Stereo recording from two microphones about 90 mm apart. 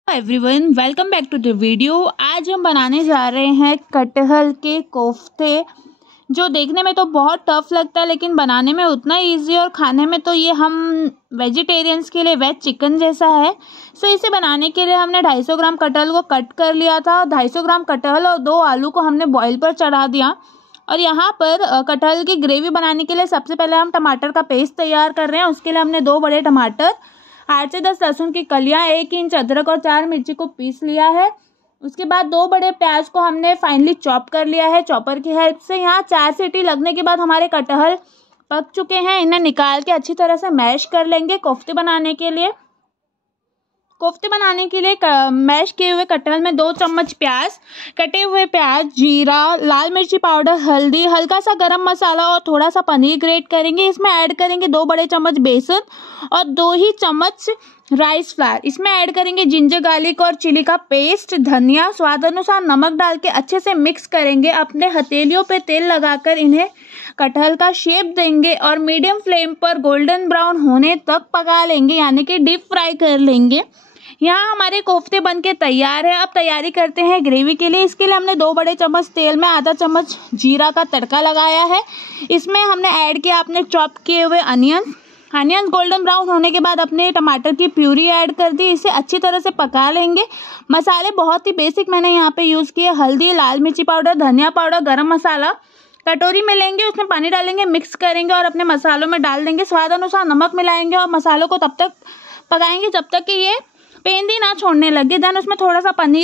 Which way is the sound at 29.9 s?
40° left (ahead or behind).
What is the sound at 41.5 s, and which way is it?
Speech, 15° left (ahead or behind).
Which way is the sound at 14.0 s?
40° left (ahead or behind).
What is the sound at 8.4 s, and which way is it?
A woman's voice, 65° left (ahead or behind).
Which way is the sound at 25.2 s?
20° left (ahead or behind).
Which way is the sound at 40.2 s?
25° left (ahead or behind).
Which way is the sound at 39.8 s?
5° left (ahead or behind).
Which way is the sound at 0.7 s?
90° left.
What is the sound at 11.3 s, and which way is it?
A woman's voice, 55° left (ahead or behind).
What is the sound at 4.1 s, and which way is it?
A child's voice, 15° left (ahead or behind).